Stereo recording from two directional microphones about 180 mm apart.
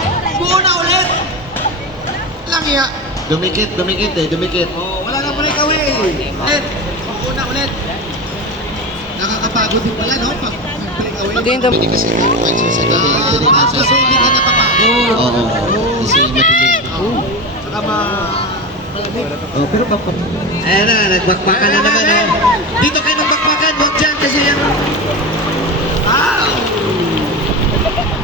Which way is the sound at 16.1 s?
45° left (ahead or behind).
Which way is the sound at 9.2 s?
90° right.